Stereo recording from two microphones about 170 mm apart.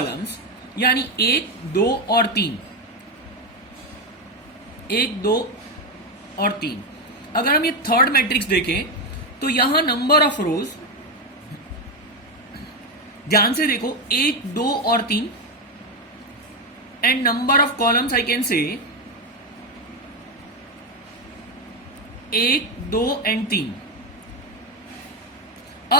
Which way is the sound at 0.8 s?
70° left (ahead or behind).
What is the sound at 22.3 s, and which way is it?
Speech, 60° left (ahead or behind).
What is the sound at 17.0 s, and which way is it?
Speech, 65° left (ahead or behind).